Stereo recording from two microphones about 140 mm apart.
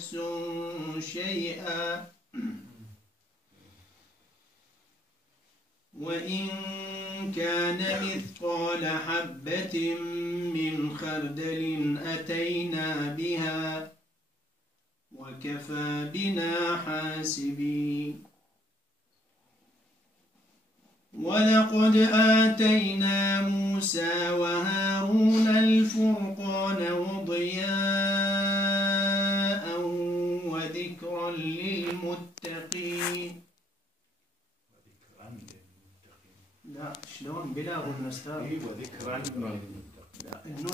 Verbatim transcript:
شيئا وإن كان مثقال حبة من خردل أتينا بها وكفى بنا حاسبين ولقد آتينا موسى وهارون الفرقان وضياء وذكرا للمتقين. لا شلون بلا غنى استاذ؟ وذكرا للمتقين.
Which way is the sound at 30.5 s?
15° left (ahead or behind).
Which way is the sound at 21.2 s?
15° left (ahead or behind).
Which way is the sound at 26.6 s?
15° left (ahead or behind).